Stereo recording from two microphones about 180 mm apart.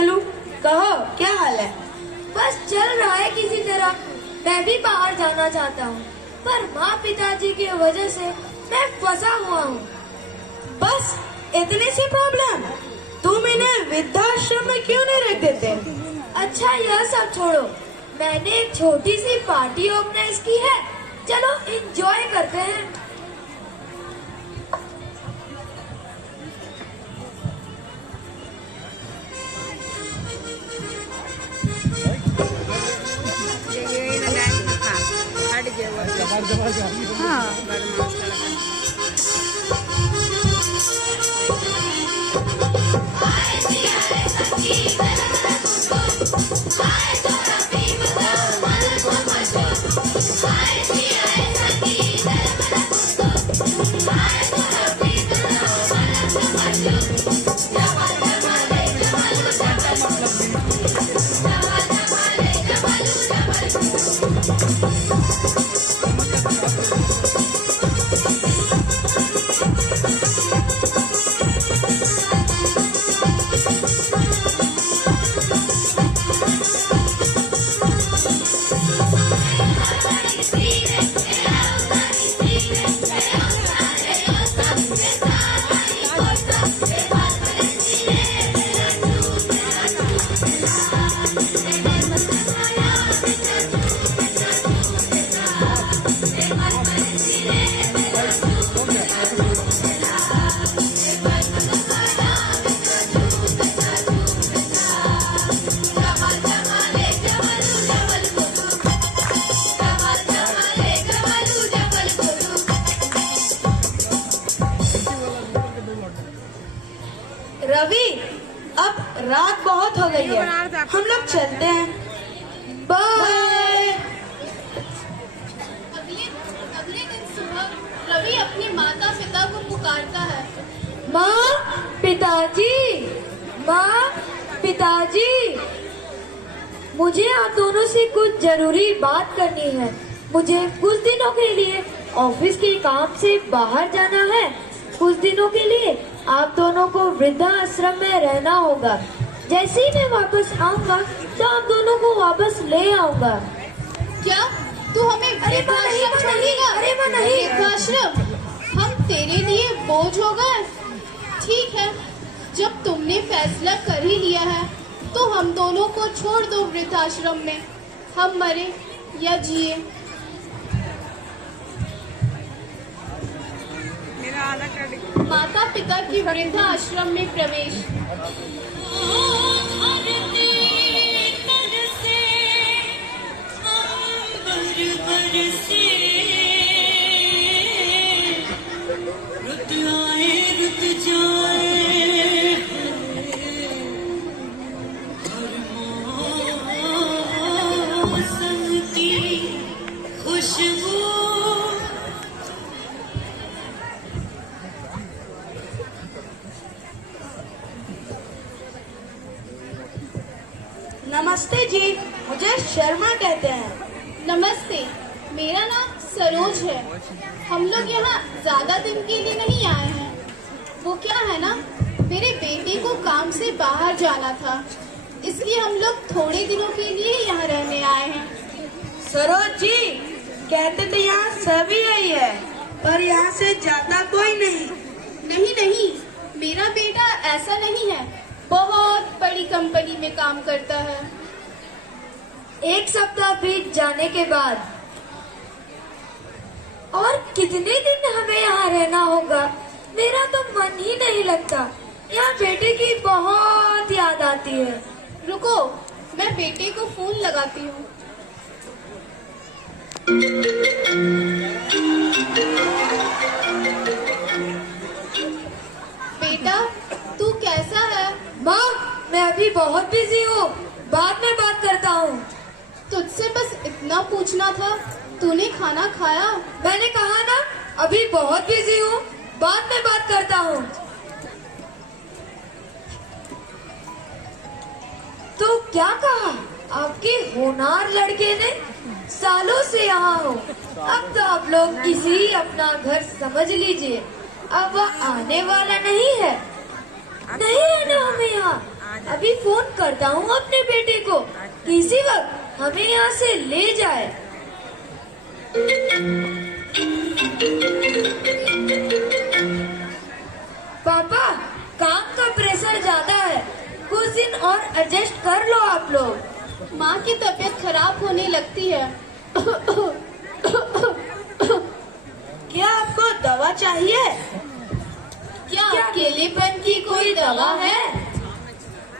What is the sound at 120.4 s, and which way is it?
A woman's voice, centre (ahead or behind).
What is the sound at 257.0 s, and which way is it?
Female singing, 25° right (ahead or behind).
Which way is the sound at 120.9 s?
25° right (ahead or behind).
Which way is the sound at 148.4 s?
25° right (ahead or behind).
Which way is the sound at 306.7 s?
25° right (ahead or behind).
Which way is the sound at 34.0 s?
Centre (ahead or behind).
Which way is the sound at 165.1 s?
25° right (ahead or behind).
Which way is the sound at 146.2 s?
30° right (ahead or behind).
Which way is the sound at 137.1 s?
25° right (ahead or behind).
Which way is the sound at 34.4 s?
20° right (ahead or behind).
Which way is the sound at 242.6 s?
25° right (ahead or behind).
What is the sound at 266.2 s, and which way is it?
Children playing, 25° right (ahead or behind).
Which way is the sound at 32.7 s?
20° right (ahead or behind).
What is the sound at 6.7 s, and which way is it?
A woman's voice, 25° right (ahead or behind).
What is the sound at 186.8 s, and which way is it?
Music, 30° right (ahead or behind).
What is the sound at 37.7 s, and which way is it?
Accordion, 25° right (ahead or behind).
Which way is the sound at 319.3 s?
25° right (ahead or behind).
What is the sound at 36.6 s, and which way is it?
Speech, 20° right (ahead or behind).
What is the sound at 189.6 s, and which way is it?
Music, 30° right (ahead or behind).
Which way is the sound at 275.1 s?
25° right (ahead or behind).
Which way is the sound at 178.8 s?
30° right (ahead or behind).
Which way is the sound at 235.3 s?
65° left (ahead or behind).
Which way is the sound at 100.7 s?
25° right (ahead or behind).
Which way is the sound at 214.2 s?
30° right (ahead or behind).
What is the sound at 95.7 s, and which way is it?
Music, 30° right (ahead or behind).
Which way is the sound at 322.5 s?
25° right (ahead or behind).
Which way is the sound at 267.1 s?
25° right (ahead or behind).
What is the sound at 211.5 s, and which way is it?
Chatter, 30° right (ahead or behind).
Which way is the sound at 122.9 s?
25° right (ahead or behind).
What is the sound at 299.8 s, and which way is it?
A woman's voice, 25° right (ahead or behind).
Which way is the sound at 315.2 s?
25° right (ahead or behind).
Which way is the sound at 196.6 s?
25° right (ahead or behind).